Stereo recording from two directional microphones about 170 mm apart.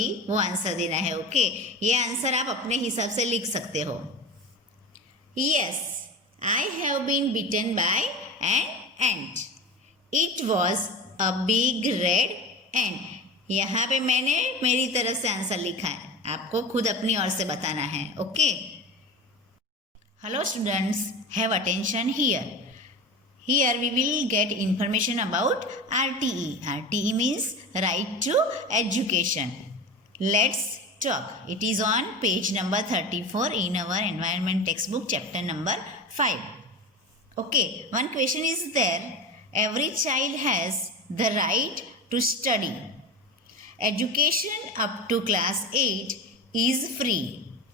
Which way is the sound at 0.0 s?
45° right (ahead or behind).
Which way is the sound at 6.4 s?
50° right (ahead or behind).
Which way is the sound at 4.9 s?
50° right (ahead or behind).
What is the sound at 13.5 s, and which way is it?
A woman's voice, 45° right (ahead or behind).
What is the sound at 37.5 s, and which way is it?
A woman's voice, 50° right (ahead or behind).